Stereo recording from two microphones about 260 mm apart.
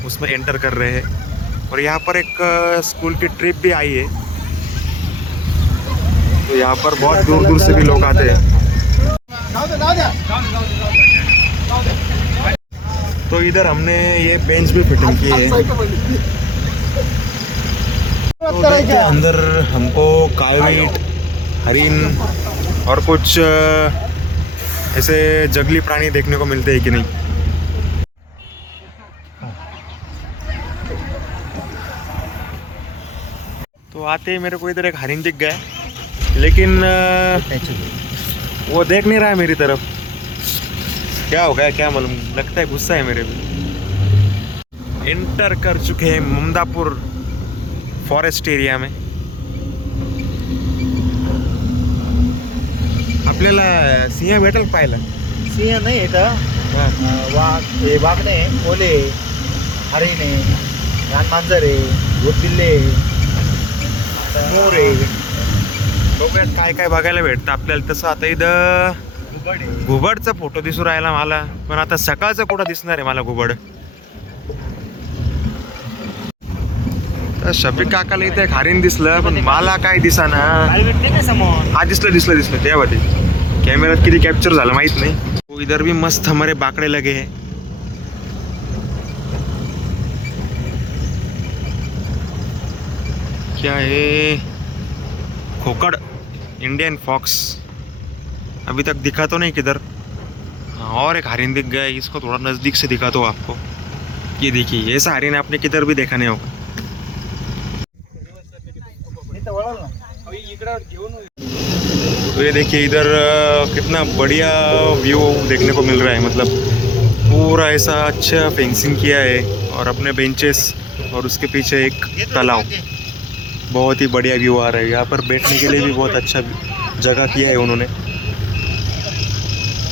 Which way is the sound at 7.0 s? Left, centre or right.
Left.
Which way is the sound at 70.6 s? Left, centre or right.
Centre.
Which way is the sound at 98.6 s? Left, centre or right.
Centre.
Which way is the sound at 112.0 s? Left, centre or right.
Centre.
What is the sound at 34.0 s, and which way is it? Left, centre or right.
Speech, centre.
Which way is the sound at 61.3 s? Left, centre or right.
Centre.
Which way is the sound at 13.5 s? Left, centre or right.
Centre.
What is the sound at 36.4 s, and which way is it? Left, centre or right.
Speech, left.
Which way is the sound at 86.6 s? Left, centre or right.
Centre.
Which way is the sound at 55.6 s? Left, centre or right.
Centre.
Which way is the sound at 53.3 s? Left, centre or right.
Left.